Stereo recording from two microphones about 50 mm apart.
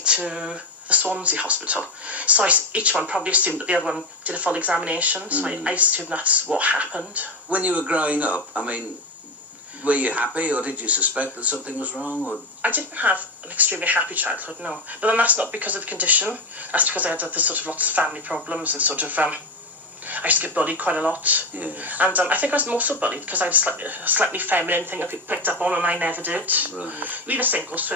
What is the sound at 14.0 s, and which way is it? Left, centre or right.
Speech, right.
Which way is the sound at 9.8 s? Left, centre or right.
Right.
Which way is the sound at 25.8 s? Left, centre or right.
Right.